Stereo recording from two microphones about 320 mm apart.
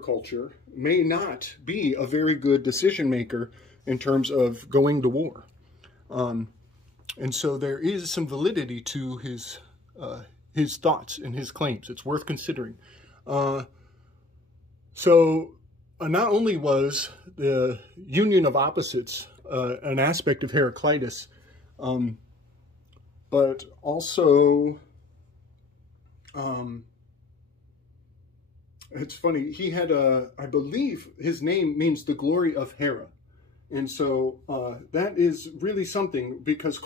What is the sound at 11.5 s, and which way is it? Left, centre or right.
Speech, centre.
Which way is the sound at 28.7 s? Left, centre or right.
Left.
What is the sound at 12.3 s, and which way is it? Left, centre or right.
Speech, centre.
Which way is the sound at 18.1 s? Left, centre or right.
Centre.